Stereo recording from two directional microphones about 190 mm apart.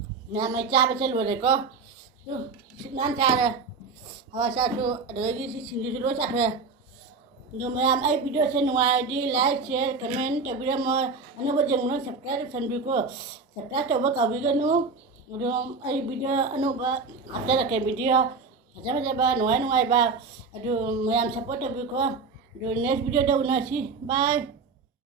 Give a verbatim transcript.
Nè mày cha bên trên luôn này có. Xin ăn cha này. Hỏi sao chú đợi cái xin chú lối sạch rồi. Nhưng mà làm ai video trên ngoài đi like share comment cho video mà anh có dừng nó subscribe cho video को subscribe cho vào video nó. Rồi ai video anh ba ada là cái video macam macam ba nuai nuai ba. Aduh, mày làm support cho video. Rồi next video đâu nữa xí. Bye.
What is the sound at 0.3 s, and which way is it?
Speech, 25° right (ahead or behind).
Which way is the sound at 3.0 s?
30° right (ahead or behind).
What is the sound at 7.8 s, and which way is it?
Speech, 30° right (ahead or behind).